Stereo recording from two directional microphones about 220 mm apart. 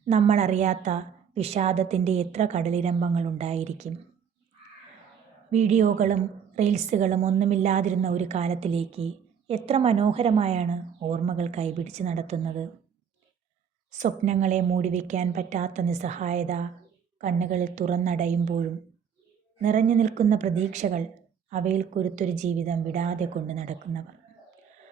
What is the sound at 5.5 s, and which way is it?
A woman's voice, 30° right (ahead or behind).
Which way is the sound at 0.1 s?
30° right (ahead or behind).